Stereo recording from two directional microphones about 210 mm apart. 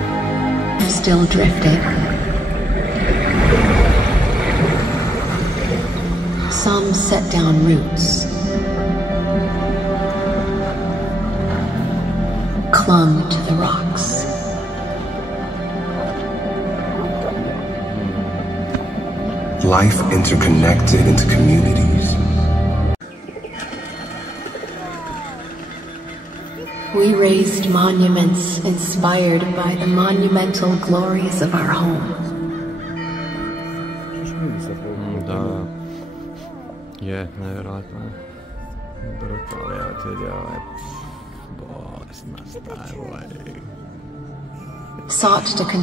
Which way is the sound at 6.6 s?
20° right (ahead or behind).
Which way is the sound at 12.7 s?
20° right (ahead or behind).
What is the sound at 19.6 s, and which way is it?
Speech, 10° left (ahead or behind).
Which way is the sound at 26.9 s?
25° right (ahead or behind).